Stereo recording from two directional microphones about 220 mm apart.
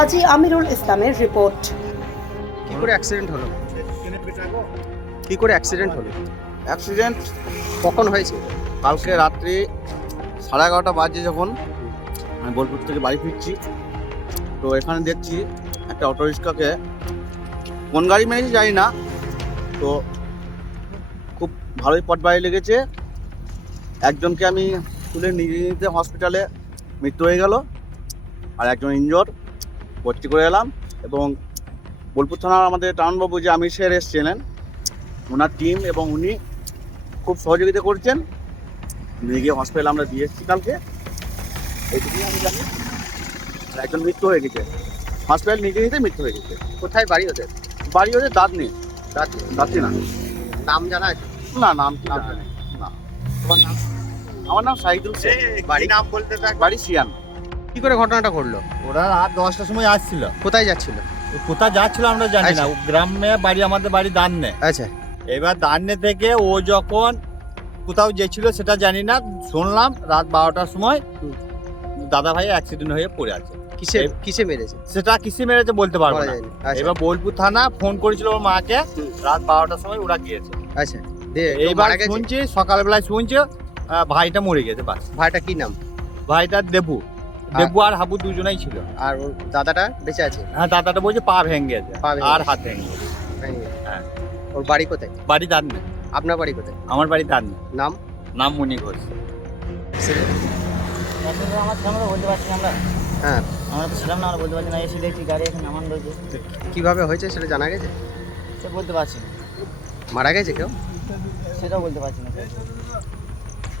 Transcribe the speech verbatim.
আজি আমিরুল ইসলামের রিপোর্ট। কি করে অ্যাক্সিডেন্ট হলো? কি করে অ্যাক্সিডেন্ট হলো? অ্যাক্সিডেন্ট কখন হয়েছে? কালকে রাত্রি সাড়ে এগারোটা বাজে যখন আমি বোলপুর থেকে বাড়ি ফিরছি, তো এখানে দেখছি একটা অটো রিক্সাকে কোন গাড়ি মেরেছে জানি না, তো খুব ভালোই পটবাড়ি লেগেছে। একজনকে আমি তুলে নিয়ে নিতে হসপিটালে মৃত্যু হয়ে গেল, আর একজন ইনজোর ভর্তি করে এলাম। এবং বোলপুর থানার আমাদের টাউনবাবু যে আমির স্যার এসেছিলেন, ওনার টিম এবং উনি খুব সহযোগিতা করছেন। নিয়ে গিয়ে হসপিটালে আমরা দিয়ে এসেছি কালকে, এইটুকুই আমি জানি। একজন মৃত্যু হয়ে গেছে, হসপিটাল নিজে নিতে মৃত্যু হয়ে গেছে। কোথায় বাড়ি ওদের? বাড়ি ওদের দাঁতনি। দাঁতনি না, নাম জানা আছে? না, নাম নাম জানি না। তোমার নাম? আমার নাম সাইদুল শেখ। বাড়ি নাম বলতে থাক। বাড়ি সিয়ান। কি করে ঘটনাটা ঘটলো? ওরা রাত দশটার সময় আসছিল। কোথায় যাচ্ছিল? কোথায় যাচ্ছিল আমরা জানি না। গ্রামে বাড়ি, আমাদের বাড়ি দান্নে। আচ্ছা, এবার দান্নে থেকে ও যখন কোথাও গেছিল সেটা জানি না, শুনলাম রাত বারোটার সময় দাদা ভাই অ্যাক্সিডেন্ট হয়ে পড়ে আছে। কিসে কিসে মেরেছে সেটা কিসে মেরেছে বলতে পারবো না। এবার বোলপুর থানা ফোন করেছিল ওর মাকে, রাত বারোটার সময় ওরা গিয়েছে। আচ্ছা, এইবার শুনছি সকালবেলায় শুনছি ভাইটা মরে গেছে। বাস। ভাইটা কি নাম? ভাইটার দেবু। দেবু আর হাবু দুজনেই ছিল। আর ওর দাদাটা বেঁচে আছে? হ্যাঁ, দাদাটা বলছে পা ভেঙে গেছে আর হাত ভেঙে গেছে। হ্যাঁ। ওর বাড়ি কোথায়? বাড়ি দাঁতনে। আপনার বাড়ি কোথায়? আমার বাড়ি দাঁতনে। নাম? নাম মনি ঘোষ। আমার সামনে বলতে পারছি আমরা। হ্যাঁ, আমরা তো ছিলাম না, আমরা বলতে পারছি না। এসে দেখছি গাড়ি এখানে নামান রয়েছে। কীভাবে হয়েছে সেটা জানা গেছে? সে বলতে পারছি না। মারা গেছে কেউ? সেটাও বলতে পারছি না।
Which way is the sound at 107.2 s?
5° left (ahead or behind).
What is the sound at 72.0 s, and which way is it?
Speech, 5° right (ahead or behind).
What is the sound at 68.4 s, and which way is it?
Speech, 5° right (ahead or behind).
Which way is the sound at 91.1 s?
5° right (ahead or behind).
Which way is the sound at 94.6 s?
Centre (ahead or behind).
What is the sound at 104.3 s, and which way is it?
Speech, 30° right (ahead or behind).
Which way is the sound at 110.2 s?
Centre (ahead or behind).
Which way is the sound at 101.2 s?
5° right (ahead or behind).